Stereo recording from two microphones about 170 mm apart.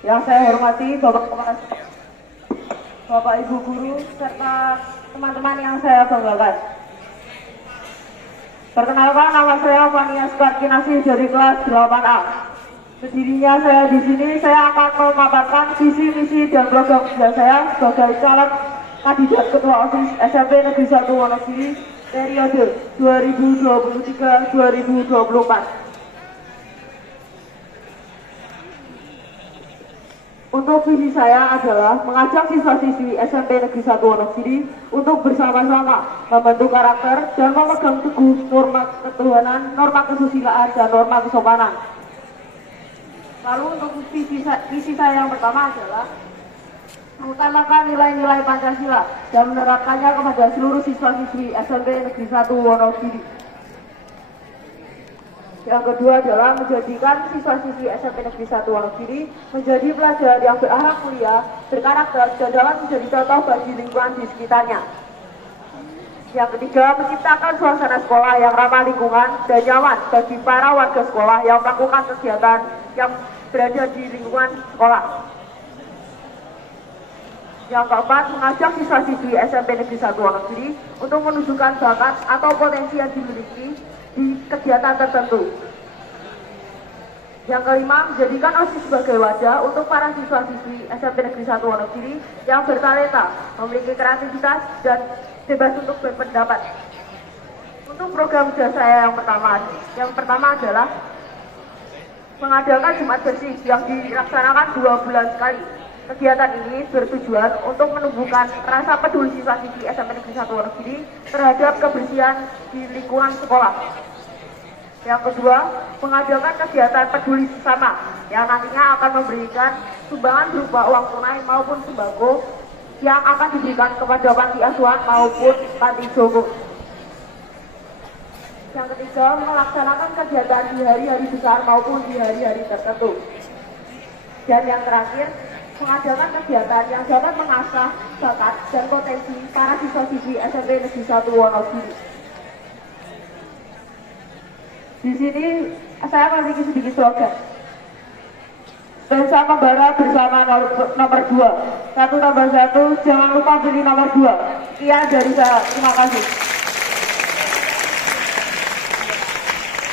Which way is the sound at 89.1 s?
25° left (ahead or behind).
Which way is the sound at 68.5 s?
10° left (ahead or behind).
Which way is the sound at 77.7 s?
10° left (ahead or behind).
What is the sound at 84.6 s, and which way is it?
Speech, 20° left (ahead or behind).